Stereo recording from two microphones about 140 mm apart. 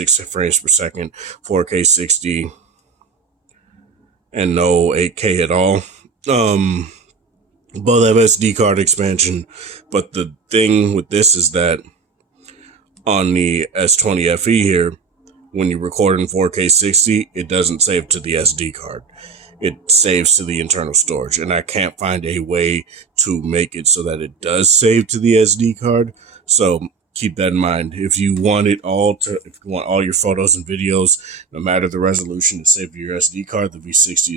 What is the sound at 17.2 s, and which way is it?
Speech, 50° right (ahead or behind).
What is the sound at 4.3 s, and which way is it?
Speech, 50° right (ahead or behind).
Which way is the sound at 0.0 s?
55° right (ahead or behind).